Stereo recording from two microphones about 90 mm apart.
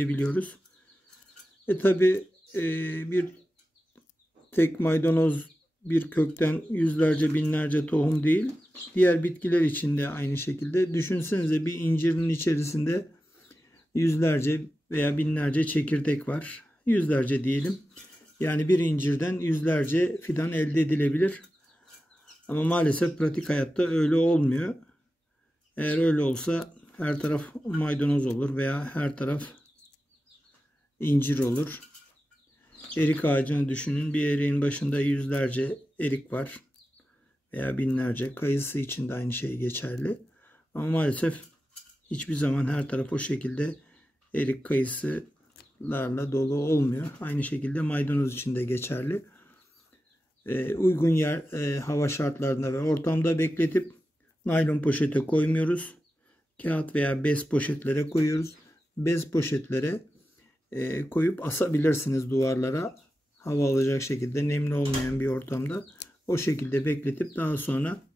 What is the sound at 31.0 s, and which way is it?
Speech, 25° left (ahead or behind).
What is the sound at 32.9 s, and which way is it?
Speech, 20° left (ahead or behind).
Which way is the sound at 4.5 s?
25° left (ahead or behind).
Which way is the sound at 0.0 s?
20° left (ahead or behind).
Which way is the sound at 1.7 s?
25° left (ahead or behind).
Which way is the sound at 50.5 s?
25° left (ahead or behind).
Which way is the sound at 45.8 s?
25° left (ahead or behind).